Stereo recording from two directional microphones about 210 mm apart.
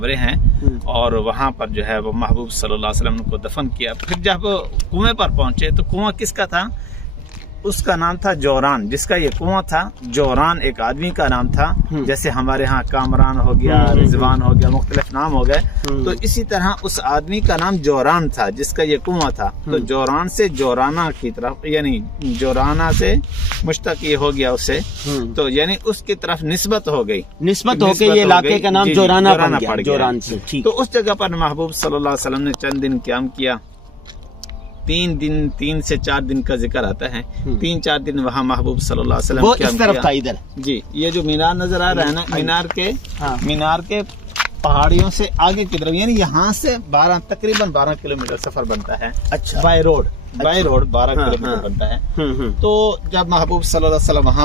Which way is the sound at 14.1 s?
10° left (ahead or behind).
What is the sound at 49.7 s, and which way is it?
Speech, 35° right (ahead or behind).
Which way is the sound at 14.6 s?
Centre (ahead or behind).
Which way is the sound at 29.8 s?
10° right (ahead or behind).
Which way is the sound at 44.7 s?
20° right (ahead or behind).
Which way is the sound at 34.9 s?
5° left (ahead or behind).